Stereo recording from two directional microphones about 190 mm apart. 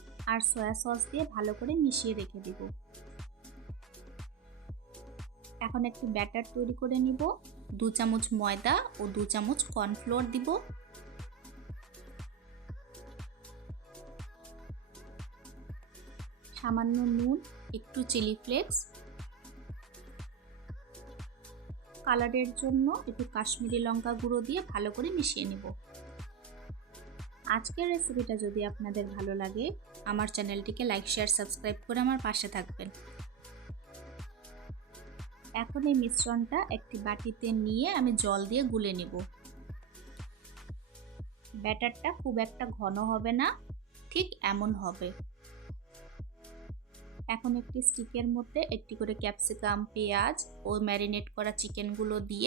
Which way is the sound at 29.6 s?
60° right (ahead or behind).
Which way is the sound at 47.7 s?
60° right (ahead or behind).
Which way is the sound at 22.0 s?
60° right (ahead or behind).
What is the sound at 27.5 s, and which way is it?
A woman's voice, 60° right (ahead or behind).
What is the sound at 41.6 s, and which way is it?
A woman's voice, 60° right (ahead or behind).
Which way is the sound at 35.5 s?
60° right (ahead or behind).